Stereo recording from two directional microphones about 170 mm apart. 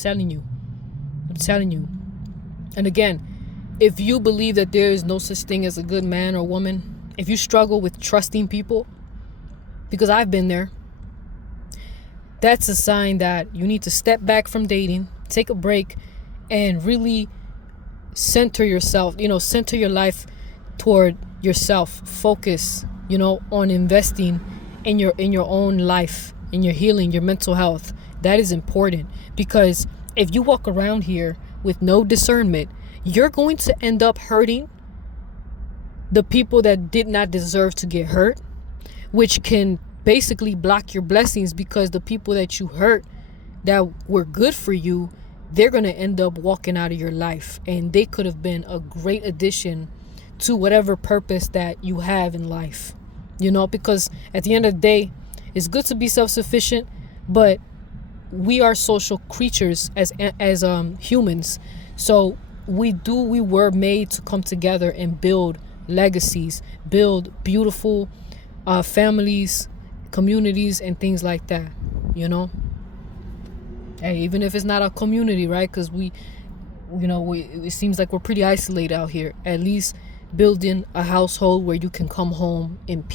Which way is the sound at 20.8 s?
45° left (ahead or behind).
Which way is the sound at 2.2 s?
45° left (ahead or behind).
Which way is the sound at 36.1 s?
45° left (ahead or behind).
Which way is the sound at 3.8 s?
45° left (ahead or behind).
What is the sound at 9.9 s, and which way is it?
Speech, 45° left (ahead or behind).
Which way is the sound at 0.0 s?
45° left (ahead or behind).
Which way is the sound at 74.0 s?
45° left (ahead or behind).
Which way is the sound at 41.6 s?
45° left (ahead or behind).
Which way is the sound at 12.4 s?
45° left (ahead or behind).